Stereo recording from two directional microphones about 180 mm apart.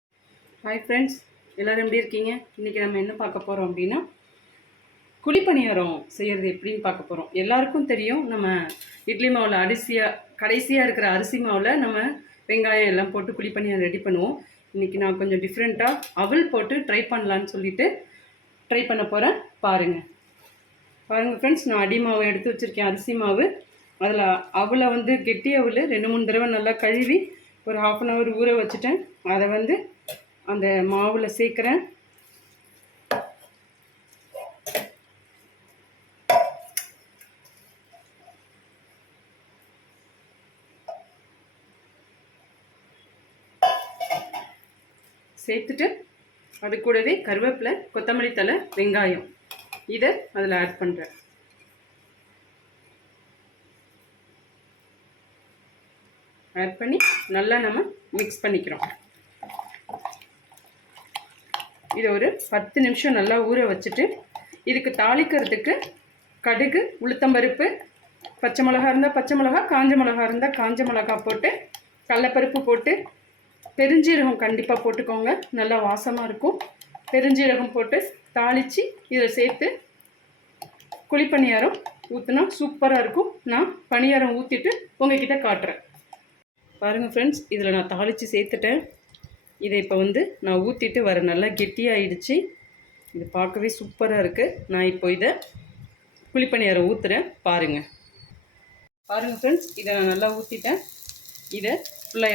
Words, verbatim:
Hi friends, எல்லோரும் எப்படி இருக்கீங்க? இன்றைக்கி நம்ம என்ன பார்க்க போகிறோம் அப்படின்னா, குழிப்பணியாரம் செய்கிறது எப்படின்னு பார்க்க போகிறோம். எல்லாருக்கும் தெரியும், நம்ம இட்லி மாவில் அரிசியாக கடைசியாக இருக்கிற அரிசி மாவில் நம்ம வெங்காயம் எல்லாம் போட்டு குழிப்பணியாரம் ரெடி பண்ணுவோம். இன்றைக்கி நான் கொஞ்சம் டிஃப்ரெண்ட்டாக அவல் போட்டு ட்ரை பண்ணலான்னு சொல்லிட்டு ட்ரை பண்ண போகிறேன். பாருங்கள் பாருங்கள் ஃப்ரெண்ட்ஸ், நான் அடி மாவு எடுத்து வச்சுருக்கேன், அரிசி மாவு. அதில் அவலை வந்து கெட்டி அவல் ரெண்டு மூணு தடவை நல்லா கழுவி ஒரு ஹாஃப் அன் ஹவர் ஊற வச்சுட்டேன். அதை வந்து அந்த மாவில் சேர்க்குறேன். சேர்த்துட்டு அது கூடவே கருவேப்பிலை, கொத்தமல்லி தழை, வெங்காயம் இதை அதில் ஆட் பண்ணுறேன். ஆட் பண்ணி நல்லா நம்ம மிக்ஸ் பண்ணிக்கிறோம். இதை ஒரு பத்து நிமிஷம் நல்லா ஊற வச்சுட்டு, இதுக்கு தாளிக்கிறதுக்கு கடுகு, உளுத்தம்பருப்பு, பச்சை மிளகா இருந்தால் பச்சை மிளகா, காஞ்ச மிளகா இருந்தால் காஞ்ச மிளகா போட்டு, கடலைப்பருப்பு போட்டு, பெருஞ்சீரகம் கண்டிப்பாக போட்டுக்கோங்க, நல்லா வாசமாக இருக்கும். பெருஞ்சீரகம் போட்டு தாளித்து இதை சேர்த்து குழிப்பணியாரம் ஊற்றினா சூப்பராக இருக்கும். நான் பணியாரம் ஊற்றிட்டு உங்கள்கிட்ட காட்டுறேன். பாருங்கள் ஃப்ரெண்ட்ஸ், இதில் நான் தாளித்து சேர்த்துட்டேன். இதை இப்போ வந்து நான் ஊற்றிட்டு வர நல்லா கெட்டியாகிடுச்சு. இது பார்க்கவே சூப்பராக இருக்குது. நான் இப்போ இதை குழிப்பணியாரம் ஊற்றுறேன். பாருங்கள் பாருங்கள் ஃப்ரெண்ட்ஸ், இதை நான் நல்லா ஊற்றிட்டேன். இதை ஃபுல்லாக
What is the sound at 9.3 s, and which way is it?
A woman's voice, 70° left (ahead or behind).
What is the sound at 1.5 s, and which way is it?
A woman's voice, 70° left (ahead or behind).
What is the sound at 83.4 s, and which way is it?
Speech, 55° left (ahead or behind).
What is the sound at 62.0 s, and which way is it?
A woman's voice, 55° left (ahead or behind).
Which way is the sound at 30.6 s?
50° left (ahead or behind).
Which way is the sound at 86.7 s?
50° left (ahead or behind).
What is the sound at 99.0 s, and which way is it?
Speech, 30° left (ahead or behind).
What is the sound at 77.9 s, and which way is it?
A woman's voice, 60° left (ahead or behind).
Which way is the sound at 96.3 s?
50° left (ahead or behind).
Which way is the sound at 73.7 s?
60° left (ahead or behind).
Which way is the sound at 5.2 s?
35° left (ahead or behind).